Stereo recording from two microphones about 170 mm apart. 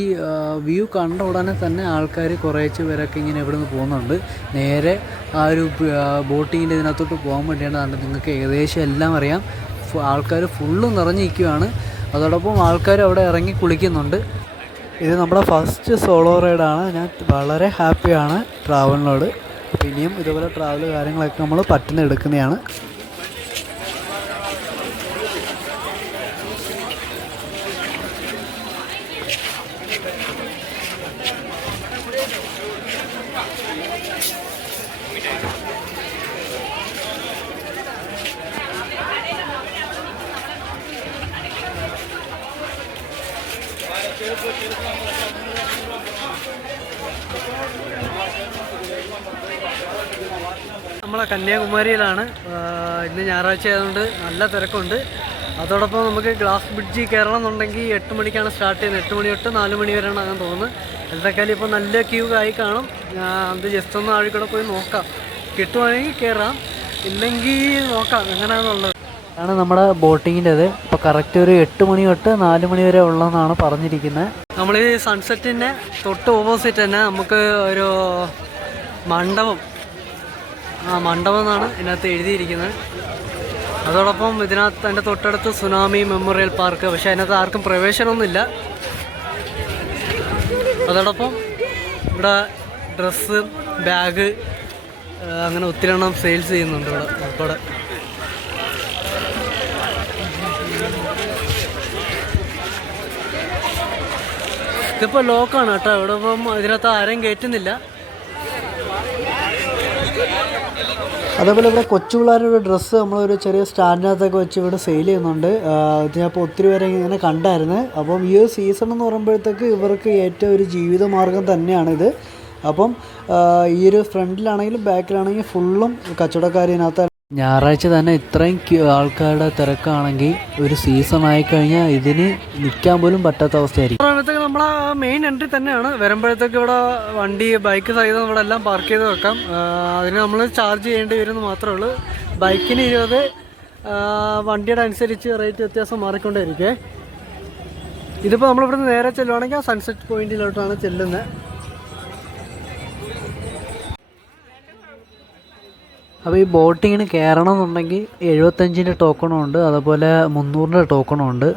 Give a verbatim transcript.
ഈ വ്യൂ കണ്ട ഉടനെ തന്നെ ആൾക്കാർ കുറേച്ച് പേരൊക്കെ ഇങ്ങനെ ഇവിടെ നിന്ന് പോകുന്നുണ്ട്. നേരെ ആ ഒരു ബോട്ടിങ്ങിൻ്റെ ഇതിനകത്തോട്ട് പോകാൻ വേണ്ടിയാണ്. നിങ്ങൾക്ക് ഏകദേശം എല്ലാം അറിയാം, ആൾക്കാർ ഫുള്ള് നിറഞ്ഞിരിക്കുകയാണ്. അതോടൊപ്പം ആൾക്കാർ അവിടെ ഇറങ്ങി കുളിക്കുന്നുണ്ട്. ഇത് നമ്മുടെ ഫസ്റ്റ് സോളോ റൈഡാണ്. ഞാൻ വളരെ ഹാപ്പിയാണ് ട്രാവലിനോട്. ഇനിയും ഇതുപോലെ ട്രാവൽ കാര്യങ്ങളൊക്കെ നമ്മൾ പറ്റുന്ന എടുക്കുന്നതാണ്. നമ്മളെ കന്യാകുമാരിയിലാണ്. ഇന്ന് ഞായറാഴ്ച ആയതുകൊണ്ട് നല്ല തിരക്കുണ്ട്. അതോടൊപ്പം നമുക്ക് ഗ്ലാസ് ബ്രിഡ്ജിൽ കയറണം എന്നുണ്ടെങ്കിൽ എട്ട് മണിക്കാണ് സ്റ്റാർട്ട് ചെയ്യുന്നത്. എട്ട് മണി തൊട്ട് നാല് മണി വരെയാണ് അങ്ങനെ തോന്നുന്നത്. എന്തൊക്കെയാലും ഇപ്പോൾ നല്ല ക്യൂ ആയി കാണും. അത് ജസ്റ്റ് ഒന്ന് ആഴിക്കൂടെ പോയി നോക്കാം. കിട്ടുവാണെങ്കിൽ കയറാം, ഇല്ലെങ്കിൽ നോക്കാം എങ്ങനെയാണെന്നുള്ളത്. ആണ് നമ്മുടെ ബോട്ടിങ്ങിൻ്റെത്. ഇപ്പോൾ കറക്റ്റ് ഒരു എട്ട് മണി തൊട്ട് നാല് മണി വരെ ഉള്ളതെന്നാണ് പറഞ്ഞിരിക്കുന്നത്. നമ്മൾ ഈ സൺസെറ്റിൻ്റെ തൊട്ട് ഓപ്പോസിറ്റ് തന്നെ നമുക്ക് ഒരു മണ്ഡപം, ആ മണ്ഡപം എന്നാണ് ഇതിനകത്ത് എഴുതിയിരിക്കുന്നത്. അതോടൊപ്പം ഇതിനകത്ത് എൻ്റെ തൊട്ടടുത്ത് സുനാമി മെമ്മോറിയൽ പാർക്ക്, പക്ഷേ അതിനകത്ത് ആർക്കും പ്രവേശനമൊന്നുമില്ല. അതോടൊപ്പം ഇവിടെ ഡ്രസ്സ്, ബാഗ് അങ്ങനെ ഒത്തിരി എണ്ണം സെയിൽസ് ചെയ്യുന്നുണ്ട് ഇവിടെ ഉൾപ്പെടെ. ഇതിപ്പോൾ ലോക്കാണ് കേട്ടോ. ഇവിടെ ഇപ്പം ഇതിനകത്ത് ആരെയും കയറ്റുന്നില്ല. അതേപോലെ ഇവിടെ കൊച്ചു പിള്ളേരുടെ ഡ്രസ്സ് നമ്മളൊരു ചെറിയ സ്റ്റാൻഡിനകത്തൊക്കെ വെച്ച് ഇവിടെ സെയിൽ ചെയ്യുന്നുണ്ട്. ഇത് ഞാൻ ഇപ്പോൾ ഒത്തിരി പേരെ ഇങ്ങനെ കണ്ടായിരുന്നു. അപ്പം ഈ ഒരു സീസൺ എന്ന് പറയുമ്പോഴത്തേക്ക് ഇവർക്ക് ഏറ്റവും ഒരു ജീവിതമാർഗം തന്നെയാണിത്. അപ്പം ഈ ഒരു ഫ്രണ്ടിലാണെങ്കിലും ബാക്കിലാണെങ്കിലും ഫുള്ളും കച്ചവടക്കാർ ഇതിനകത്ത്. ഞായറാഴ്ച തന്നെ ഇത്രയും ആൾക്കാരുടെ തിരക്കാണെങ്കിൽ ഒരു സീസൺ ആയിക്കഴിഞ്ഞാൽ ഇതിന് നിൽക്കാൻ പോലും പറ്റാത്ത അവസ്ഥയായിരിക്കും. പറയുമ്പോഴത്തേക്ക് നമ്മളെ മെയിൻ എൻട്രി തന്നെയാണ്. വരുമ്പോഴത്തേക്ക് ഇവിടെ വണ്ടി, ബൈക്ക് സഹിതം ഇവിടെ എല്ലാം പാർക്ക് ചെയ്ത് വെക്കാം. അതിന് നമ്മൾ ചാർജ് ചെയ്യേണ്ടി വരുമെന്ന് മാത്രമേ ഉള്ളൂ. ബൈക്കിന് ഇരുപത്, വണ്ടിയുടെ അനുസരിച്ച് റേറ്റ് വ്യത്യാസം മാറിക്കൊണ്ടേയിരിക്കേ. ഇതിപ്പോൾ നമ്മളിവിടുന്ന് നേരെ ചെല്ലുവാണെങ്കിൽ ആ സൺസെറ്റ് പോയിന്റിലോട്ടാണ് ചെല്ലുന്നത്. അപ്പോൾ ഈ ബോട്ടിങ്ങിന് കയറണം എന്നുണ്ടെങ്കിൽ എഴുപത്തഞ്ചിൻ്റെ ടോക്കണും ഉണ്ട്, അതുപോലെ മുന്നൂറിൻ്റെ ടോക്കണും ഉണ്ട്.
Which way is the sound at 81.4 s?
5° left (ahead or behind).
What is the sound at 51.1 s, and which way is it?
Speech, centre (ahead or behind).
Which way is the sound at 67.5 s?
10° left (ahead or behind).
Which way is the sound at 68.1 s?
15° right (ahead or behind).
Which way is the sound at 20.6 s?
Centre (ahead or behind).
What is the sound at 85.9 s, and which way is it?
Speech, 5° left (ahead or behind).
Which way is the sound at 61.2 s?
5° left (ahead or behind).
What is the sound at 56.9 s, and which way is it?
Speech, 5° left (ahead or behind).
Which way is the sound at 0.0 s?
Centre (ahead or behind).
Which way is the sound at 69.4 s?
Centre (ahead or behind).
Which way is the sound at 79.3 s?
10° left (ahead or behind).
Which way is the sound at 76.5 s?
20° left (ahead or behind).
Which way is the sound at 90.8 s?
25° right (ahead or behind).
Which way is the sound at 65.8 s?
Centre (ahead or behind).